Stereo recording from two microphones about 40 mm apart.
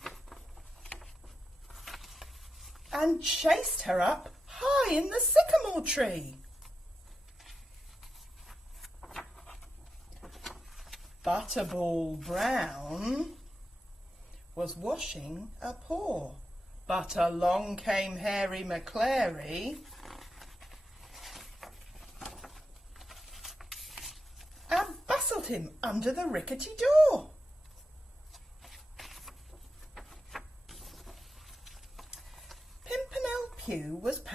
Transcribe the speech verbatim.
and chased her up high in the sycamore tree. Butterball Brown was washing a paw, but along came Hairy Maclary and bustled him under the rickety door. Pimpernel Pew was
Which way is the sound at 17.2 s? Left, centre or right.
Centre.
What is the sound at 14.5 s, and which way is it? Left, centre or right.
Speech, centre.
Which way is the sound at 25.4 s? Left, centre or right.
Centre.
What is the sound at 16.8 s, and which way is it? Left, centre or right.
Speech, centre.